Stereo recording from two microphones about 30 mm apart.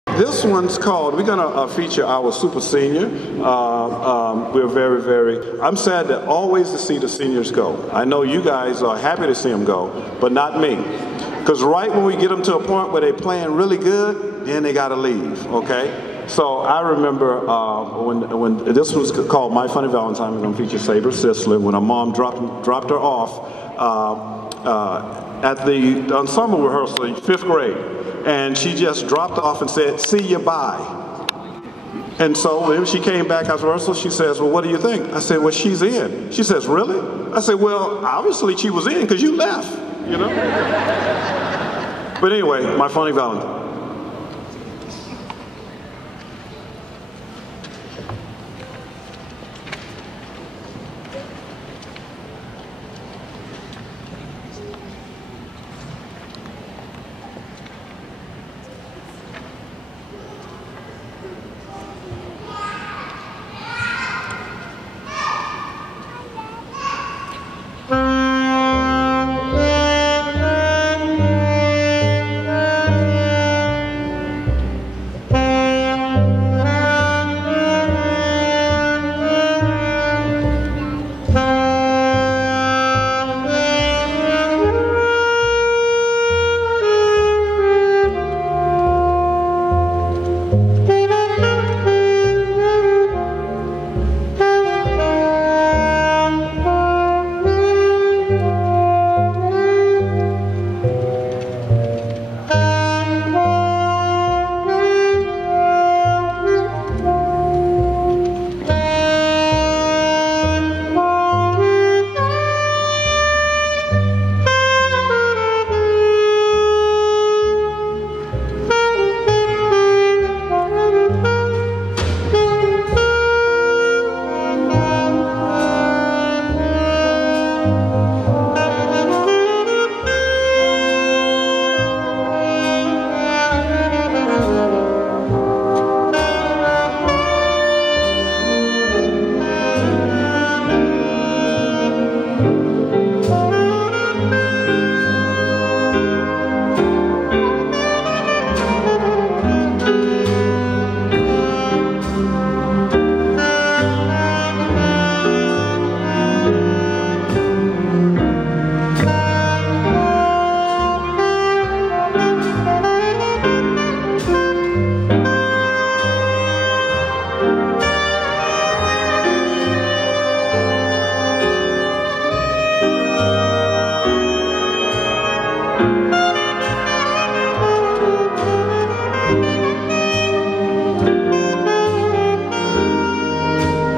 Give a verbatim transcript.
This one's called, we're going to uh, feature our super senior. Uh, um, we're very, very, I'm sad that always to see the seniors go. I know you guys are happy to see them go, but not me. Because right when we get them to a point where they're playing really good, then they got to leave, okay? So I remember uh, when, when this was called My Funny Valentine, we're going to feature Sabre Sisler, when her mom dropped, dropped her off uh, uh, at the ensemble rehearsal in fifth grade. And she just dropped off and said, see you, bye. And so when she came back after rehearsal, she says, well, what do you think? I said, well, she's in. She says, really? I said, well, obviously she was in because you left, you know? But anyway, My Funny Valentine.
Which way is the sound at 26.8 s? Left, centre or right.
Left.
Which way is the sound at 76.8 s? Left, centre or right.
Left.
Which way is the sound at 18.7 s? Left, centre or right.
Left.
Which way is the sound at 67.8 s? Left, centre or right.
Left.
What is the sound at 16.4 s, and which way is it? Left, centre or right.
A man's voice, left.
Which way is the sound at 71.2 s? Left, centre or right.
Left.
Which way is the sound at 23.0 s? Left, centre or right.
Left.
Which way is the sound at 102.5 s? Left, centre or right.
Left.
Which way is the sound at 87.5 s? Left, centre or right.
Left.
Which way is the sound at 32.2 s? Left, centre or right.
Left.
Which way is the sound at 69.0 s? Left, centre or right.
Left.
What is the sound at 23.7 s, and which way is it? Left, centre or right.
A man's voice, left.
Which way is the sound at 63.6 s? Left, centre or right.
Centre.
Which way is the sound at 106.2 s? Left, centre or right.
Left.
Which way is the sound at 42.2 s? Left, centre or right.
Left.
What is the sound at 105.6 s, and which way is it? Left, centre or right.
Music, left.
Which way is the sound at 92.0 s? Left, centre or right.
Left.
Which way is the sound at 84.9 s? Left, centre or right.
Left.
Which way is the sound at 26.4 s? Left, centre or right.
Left.